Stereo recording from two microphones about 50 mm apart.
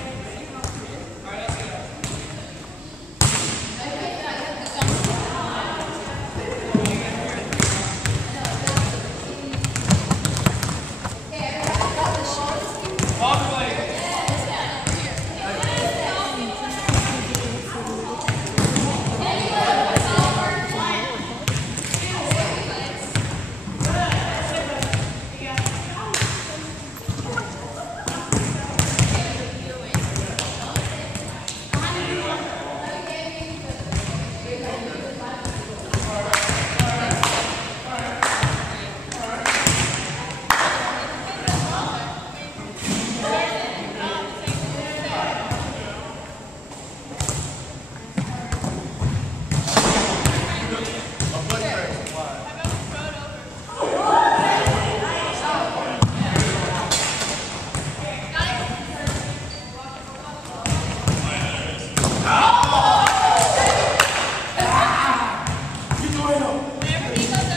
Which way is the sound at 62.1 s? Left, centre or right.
Centre.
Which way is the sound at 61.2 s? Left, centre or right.
Centre.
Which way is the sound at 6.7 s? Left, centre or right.
Centre.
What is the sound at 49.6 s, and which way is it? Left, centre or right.
Basketball bounce, right.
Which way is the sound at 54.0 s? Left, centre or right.
Left.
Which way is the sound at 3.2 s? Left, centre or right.
Left.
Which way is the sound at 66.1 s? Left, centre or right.
Centre.